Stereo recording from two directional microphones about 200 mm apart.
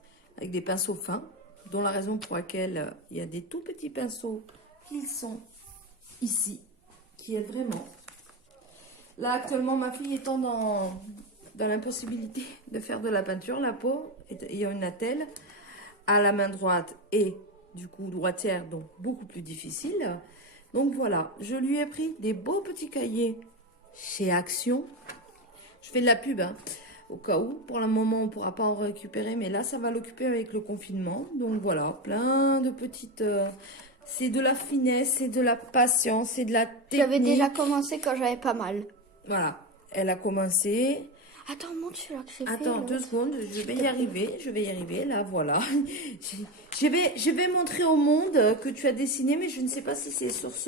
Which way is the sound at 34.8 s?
55° left (ahead or behind).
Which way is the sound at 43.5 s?
45° left (ahead or behind).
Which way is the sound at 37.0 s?
Centre (ahead or behind).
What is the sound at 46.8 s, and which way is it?
Speech, 50° left (ahead or behind).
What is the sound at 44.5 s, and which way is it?
A woman's voice, 65° left (ahead or behind).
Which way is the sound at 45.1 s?
45° left (ahead or behind).